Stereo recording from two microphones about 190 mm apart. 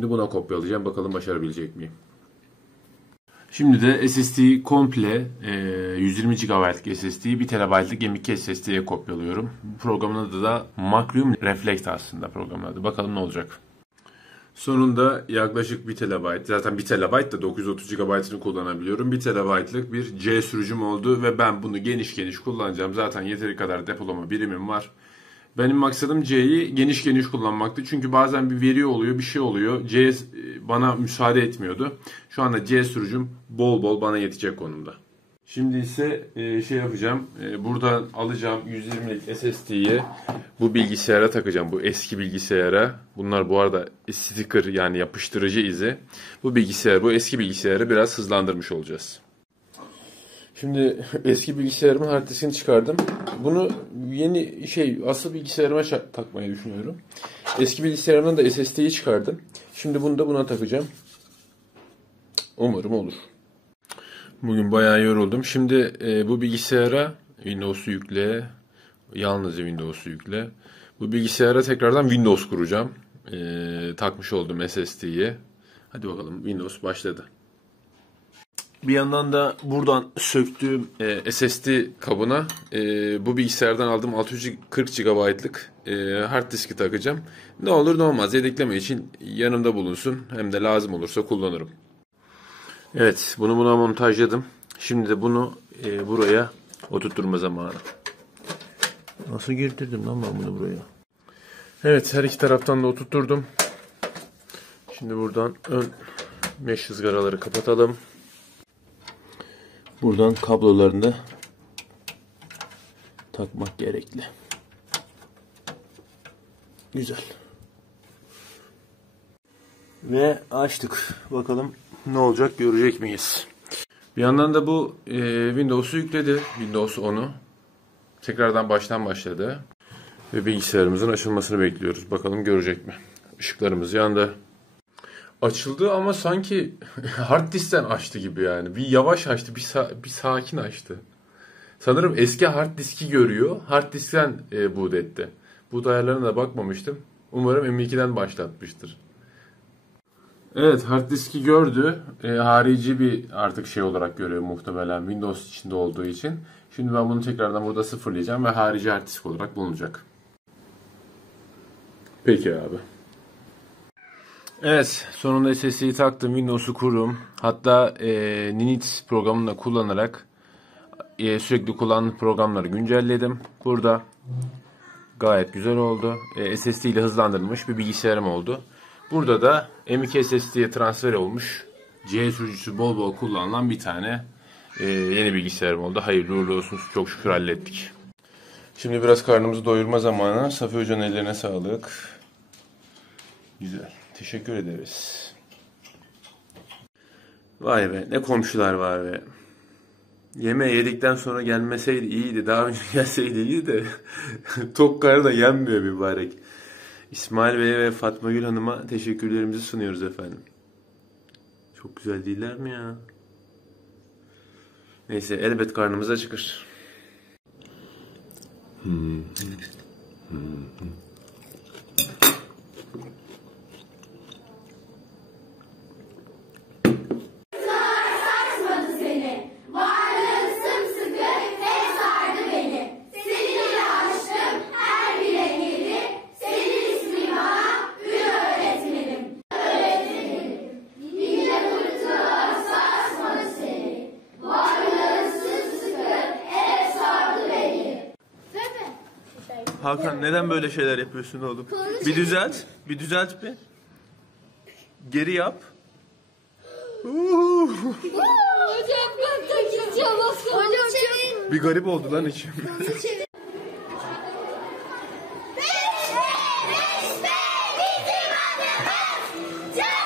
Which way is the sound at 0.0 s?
Centre (ahead or behind).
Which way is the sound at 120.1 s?
25° left (ahead or behind).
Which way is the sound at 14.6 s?
Centre (ahead or behind).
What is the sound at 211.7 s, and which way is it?
A man's voice, 10° right (ahead or behind).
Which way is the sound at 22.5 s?
5° right (ahead or behind).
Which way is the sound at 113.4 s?
25° left (ahead or behind).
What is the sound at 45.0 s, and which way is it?
Speech, 5° right (ahead or behind).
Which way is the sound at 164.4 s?
5° right (ahead or behind).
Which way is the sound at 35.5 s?
15° right (ahead or behind).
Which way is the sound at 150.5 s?
Centre (ahead or behind).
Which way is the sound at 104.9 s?
10° left (ahead or behind).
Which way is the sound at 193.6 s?
5° right (ahead or behind).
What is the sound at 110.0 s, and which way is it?
Speech, 25° left (ahead or behind).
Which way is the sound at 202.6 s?
10° right (ahead or behind).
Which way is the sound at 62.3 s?
10° right (ahead or behind).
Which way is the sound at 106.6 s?
5° left (ahead or behind).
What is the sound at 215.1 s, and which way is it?
A man's voice, 10° right (ahead or behind).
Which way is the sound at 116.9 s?
20° left (ahead or behind).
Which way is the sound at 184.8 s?
10° right (ahead or behind).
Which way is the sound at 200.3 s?
15° right (ahead or behind).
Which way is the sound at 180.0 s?
5° right (ahead or behind).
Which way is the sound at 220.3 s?
35° left (ahead or behind).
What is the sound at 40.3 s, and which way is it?
A man's voice, 5° right (ahead or behind).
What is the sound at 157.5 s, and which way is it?
Speech, centre (ahead or behind).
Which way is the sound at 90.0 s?
Centre (ahead or behind).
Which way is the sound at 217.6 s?
30° left (ahead or behind).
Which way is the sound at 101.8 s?
10° left (ahead or behind).